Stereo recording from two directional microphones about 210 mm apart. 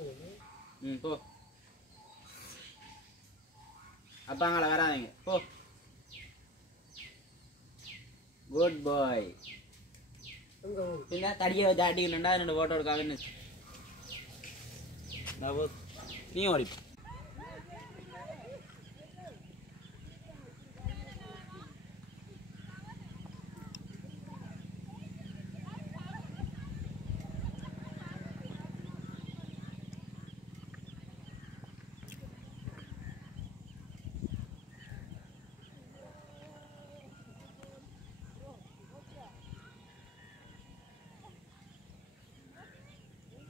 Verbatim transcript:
ம் போ அப்பாங்கள வராதீங்க போ குட் பாய் பின்ன தடியை வச்சு ஆட்டிக்கணுண்டா ரெண்டு ஃபோட்டோ எடுக்காதுன்னு நீ ஓடி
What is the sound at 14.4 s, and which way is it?
Bird, 40° left (ahead or behind).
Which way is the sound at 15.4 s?
35° left (ahead or behind).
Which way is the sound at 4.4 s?
20° left (ahead or behind).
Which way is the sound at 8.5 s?
20° left (ahead or behind).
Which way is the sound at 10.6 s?
45° left (ahead or behind).